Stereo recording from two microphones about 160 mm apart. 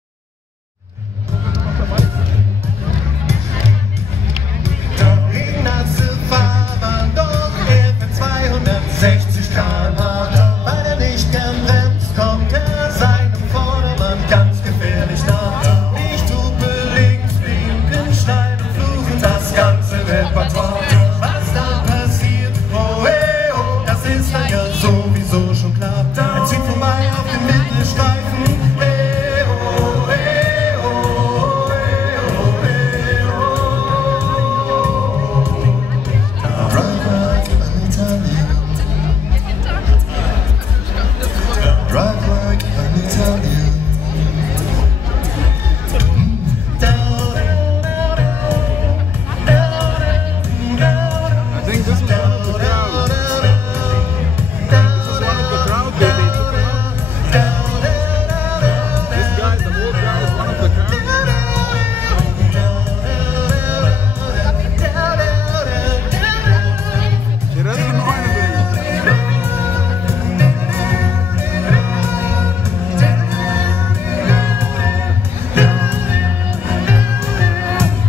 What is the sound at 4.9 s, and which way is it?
Music, 20° right (ahead or behind).